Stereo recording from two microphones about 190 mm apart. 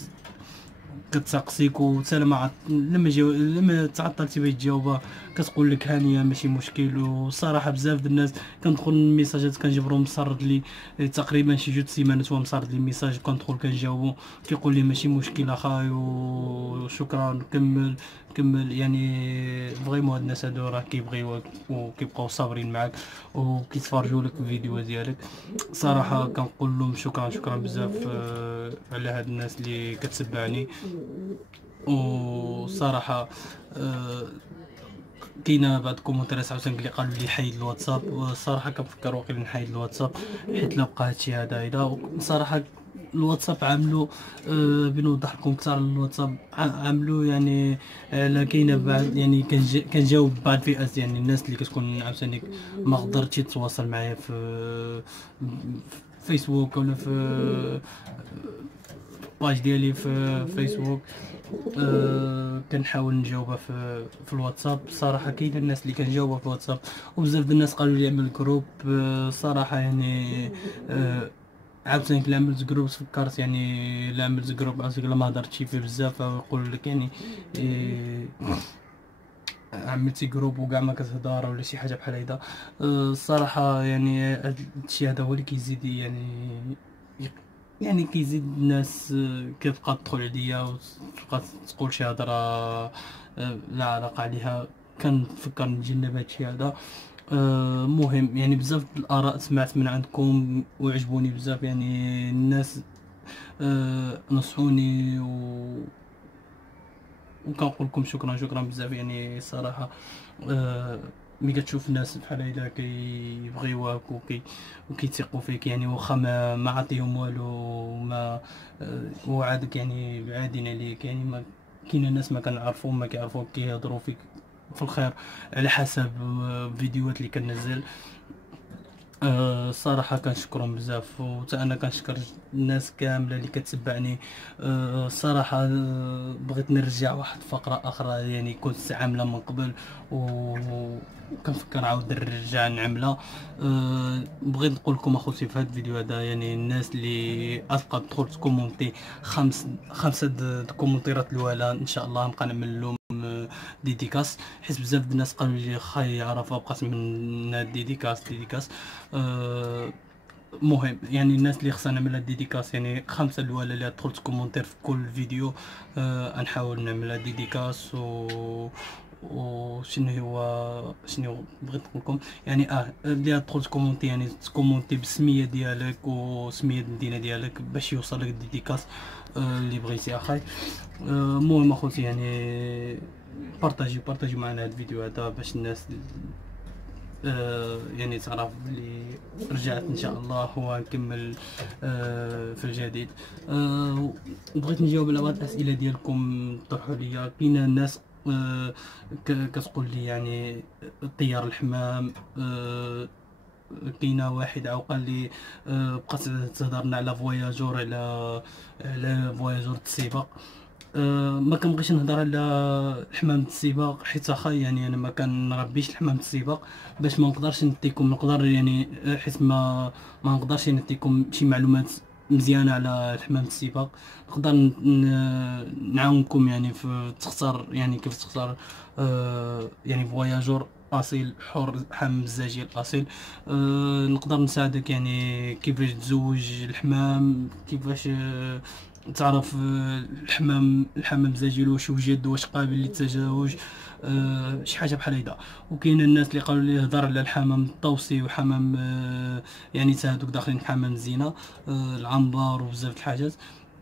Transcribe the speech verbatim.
كتسقسيكو حتى لما لما جاو لما تعطلتي باش تجاوبها كتقول لك هانيه ماشي مشكل. والصراحه بزاف د الناس كندخل الميساجات كنجبرهم مسرد لي تقريبا شي جوج سيمانات هو مسرد لي ميساج كندخل كنجاوبو كيقول لي ماشي مشكل اخاي وشكرا كمل كمل. يعني فريمون هاد الناس هادو راه كيبغيوك وكيبقاو صابرين معاك وكيتفرجوا لك الفيديو ديالك. صراحه كنقول لهم شكرا شكرا بزاف على هاد الناس اللي كتتبعني. وصراحه كاينه بعض الكومونتيرات عاوتاني اللي قالوا لي حيد الواتساب. الصراحه كنفكر واقيلا نحيد الواتساب حيت لا بقى هادشي هذا هيدا. صراحه الواتساب عاملو أه بنوضح لكم اكثر. الواتساب عاملو يعني لا كاينه بعض يعني كنجاوب بعض الفئات يعني الناس اللي كتكون عاوتاني ما قدرتش تتواصل معايا في فيسبوك ولا في باج ديالي في فيسبوك أه كنحاول نجاوبها في في الواتساب. صراحه كاين الناس اللي كنجاوبها في الواتساب وبزاف د الناس قالوا لي اعمل جروب. أه صراحه يعني أه عاوتاني كلا عملت جروب فكرت يعني لا عملت جروب عاوتاني ما هضرتش فيه بزاف يقول لك يعني إيه عملتي جروب وكاع ما كتهضر ولا شي حاجه بحال هيدا. الصراحه يعني هادشي هذا هو اللي كيزيد يعني يعني كيزيد الناس كتبقى تدخل عليا وتبقى تقول شي هضره لا علاقه عليها. كنفكر نتجنب هادشي هذا. آه مهم يعني بزاف الاراء سمعت من عندكم وعجبوني بزاف. يعني الناس آه نصحوني و وكنقول لكم شكرا شكرا بزاف. يعني صراحه آه ملي كتشوف الناس بحال هيدا كيبغيوك وكي وكيثيقوا فيك يعني واخا ما ما عطيهم والو ما آه وعادك يعني عادين عليك. يعني ما كاين الناس ما كنعرفوهم ما كيعرفوك كيهضروا فيك في الخير على حسب الفيديوهات اللي كننزل. الصراحه أه كنشكرهم بزاف وحتى انا كنشكر الناس كامله اللي كتتبعني. الصراحه أه بغيت نرجع واحد الفقره اخرى يعني كنت عامله من قبل وكنفكر نعاود نرجع نعملها. أه بغيت نقول لكم اخوتي في هذا الفيديو هذا يعني الناس اللي اتبقى تدخل تكومونتي خمس خمسه د الكومونتيرات الاولى ان شاء الله نبقى نعمل لهم ديديكاس حيت بزاف د الناس قالوا لي خاي عرفوا بقات من ديديكاس ديديكاس. أه مهم يعني الناس اللي خصنا نعملها ديديكاس يعني خمسه الاولى اللي تدخل تكومونتير في كل فيديو أه نحاول نعملها ديديكاس. و وشنو هو شنو بغيت نقول لكم يعني اه اللي تدخل تكومونتي يعني تكومونتي بالسميه ديالك وسميه المدينه ديالك باش يوصل لك الديديكاس آه اللي بغيتي اخاي. المهم آه اخوتي يعني بارطاجي بارطاجي معنا هذا الفيديو هذا باش الناس آه يعني تعرف بلي رجعت ان شاء الله ونكمل آه في الجديد. آه بغيت نجاوب على بعض الاسئله ديالكم طرحوا لي. كاين الناس آه كتقول لي يعني طيار الحمام. آه كاينه واحد عاود قال لي آه بقات تهضرنا على فواياجور على على فواياجور السباق. أه ما كنبغيش نهضر على الحمام السباق حيت اخاي يعني انا ما كنربيش الحمام السباق باش ما نقدرش نديكم نقدر يعني حيت ما ما نقدرش نديكم شي معلومات مزيانه على الحمام السباق. نقدر نعاونكم يعني في تختار يعني كيف تختار أه يعني فواياجور اصيل حر حمام الزاجل اصيل. أه نقدر نساعدك يعني كيفاش تزوج الحمام كيفاش أه تعرف الحمام الحمام الزاجل واش وجد واش قابل للتزاوج أه شي حاجه بحال هيدا. وكاين الناس اللي قالوا لي هضر على الحمام الطوسي وحمام أه يعني تا هذوك داخلين في حمام الزينه أه العنبر وبزاف د الحاجات.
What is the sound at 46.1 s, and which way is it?
Speech, 5° left (ahead or behind).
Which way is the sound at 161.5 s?
5° left (ahead or behind).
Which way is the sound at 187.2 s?
10° left (ahead or behind).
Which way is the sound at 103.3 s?
5° left (ahead or behind).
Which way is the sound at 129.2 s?
10° left (ahead or behind).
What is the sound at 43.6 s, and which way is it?
Speech, 20° left (ahead or behind).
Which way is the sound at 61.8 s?
15° left (ahead or behind).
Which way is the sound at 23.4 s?
Centre (ahead or behind).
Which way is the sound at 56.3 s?
20° left (ahead or behind).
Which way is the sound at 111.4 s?
15° left (ahead or behind).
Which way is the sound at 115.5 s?
10° left (ahead or behind).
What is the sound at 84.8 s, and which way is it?
Speech, 15° left (ahead or behind).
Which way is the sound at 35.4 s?
Centre (ahead or behind).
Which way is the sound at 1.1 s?
Centre (ahead or behind).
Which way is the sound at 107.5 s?
Centre (ahead or behind).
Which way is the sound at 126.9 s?
15° left (ahead or behind).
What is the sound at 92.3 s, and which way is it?
Mantra, centre (ahead or behind).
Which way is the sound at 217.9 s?
5° left (ahead or behind).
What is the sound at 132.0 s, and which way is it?
Speech, 15° left (ahead or behind).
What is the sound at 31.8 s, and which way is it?
Speech, centre (ahead or behind).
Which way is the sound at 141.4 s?
20° left (ahead or behind).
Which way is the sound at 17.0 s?
10° right (ahead or behind).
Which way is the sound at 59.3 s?
5° left (ahead or behind).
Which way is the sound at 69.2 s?
10° left (ahead or behind).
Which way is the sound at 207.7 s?
5° left (ahead or behind).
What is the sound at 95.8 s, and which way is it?
Speech, 20° left (ahead or behind).